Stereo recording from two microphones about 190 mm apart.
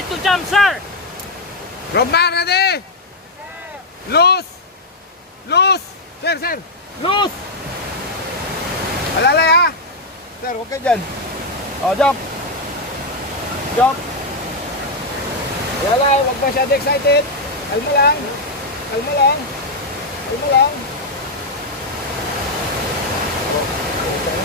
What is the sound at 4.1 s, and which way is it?
A man's voice, 60° left (ahead or behind).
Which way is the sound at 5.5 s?
60° left (ahead or behind).